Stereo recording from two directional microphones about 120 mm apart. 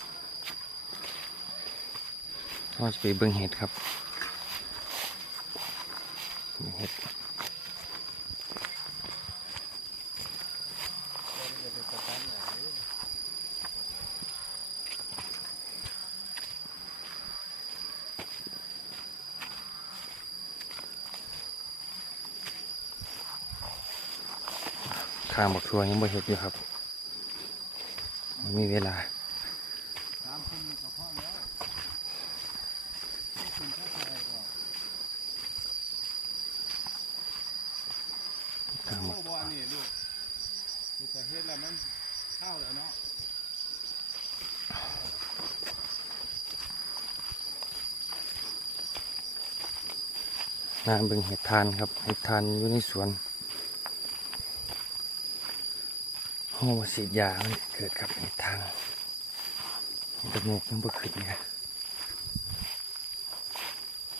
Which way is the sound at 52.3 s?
35° left (ahead or behind).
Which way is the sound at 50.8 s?
25° left (ahead or behind).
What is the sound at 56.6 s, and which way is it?
Cricket, 20° left (ahead or behind).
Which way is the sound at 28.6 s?
20° left (ahead or behind).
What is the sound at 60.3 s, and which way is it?
Speech, centre (ahead or behind).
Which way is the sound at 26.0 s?
35° left (ahead or behind).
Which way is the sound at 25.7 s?
20° left (ahead or behind).